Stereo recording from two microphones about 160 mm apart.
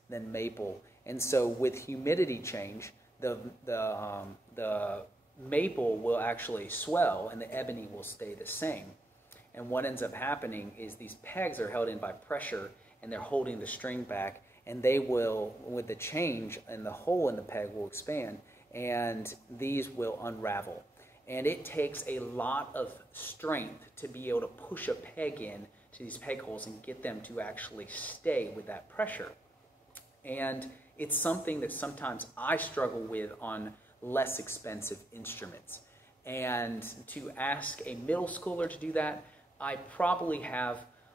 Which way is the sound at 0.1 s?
15° left (ahead or behind).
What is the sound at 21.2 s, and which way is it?
Speech, 15° left (ahead or behind).